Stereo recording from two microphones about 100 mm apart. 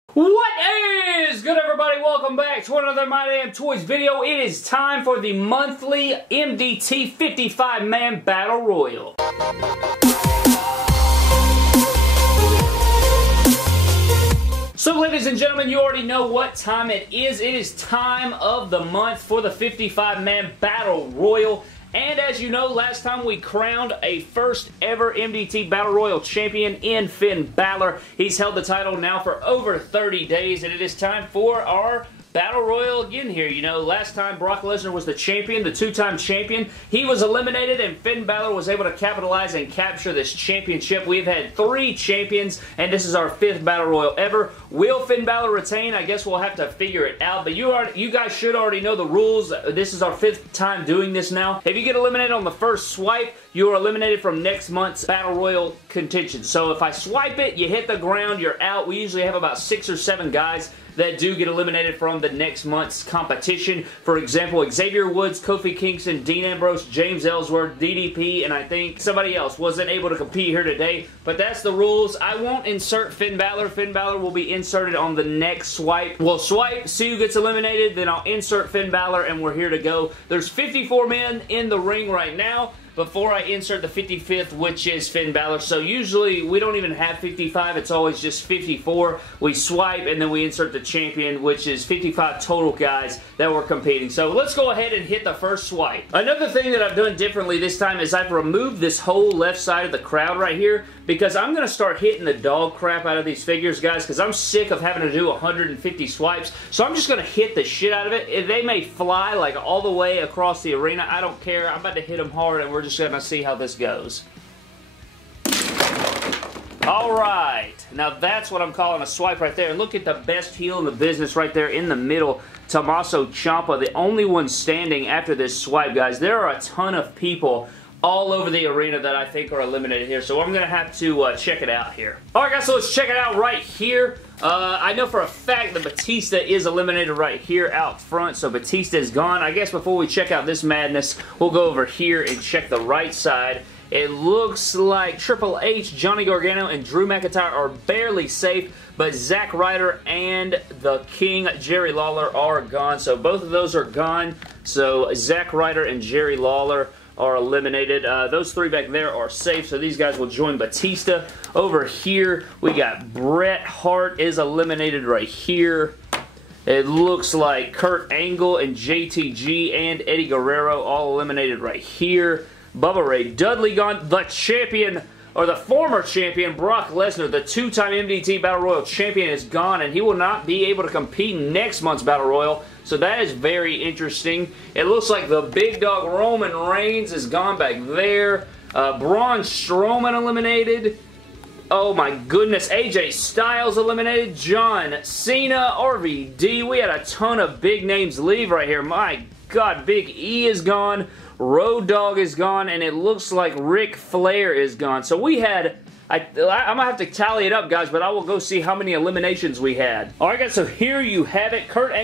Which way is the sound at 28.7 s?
45° left (ahead or behind).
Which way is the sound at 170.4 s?
20° right (ahead or behind).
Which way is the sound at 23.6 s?
90° left.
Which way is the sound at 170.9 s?
5° right (ahead or behind).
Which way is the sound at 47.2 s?
40° left (ahead or behind).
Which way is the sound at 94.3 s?
45° left (ahead or behind).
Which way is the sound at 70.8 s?
40° left (ahead or behind).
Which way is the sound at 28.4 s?
30° left (ahead or behind).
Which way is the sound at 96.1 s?
25° left (ahead or behind).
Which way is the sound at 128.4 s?
40° left (ahead or behind).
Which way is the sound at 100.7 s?
10° left (ahead or behind).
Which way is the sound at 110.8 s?
40° left (ahead or behind).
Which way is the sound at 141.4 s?
10° right (ahead or behind).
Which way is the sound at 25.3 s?
10° left (ahead or behind).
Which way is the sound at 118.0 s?
35° left (ahead or behind).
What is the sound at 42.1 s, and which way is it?
Speech, 15° left (ahead or behind).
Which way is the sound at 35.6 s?
20° left (ahead or behind).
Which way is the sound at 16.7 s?
40° left (ahead or behind).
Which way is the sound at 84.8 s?
50° left (ahead or behind).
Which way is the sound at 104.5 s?
30° left (ahead or behind).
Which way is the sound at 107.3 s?
30° left (ahead or behind).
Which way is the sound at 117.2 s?
25° left (ahead or behind).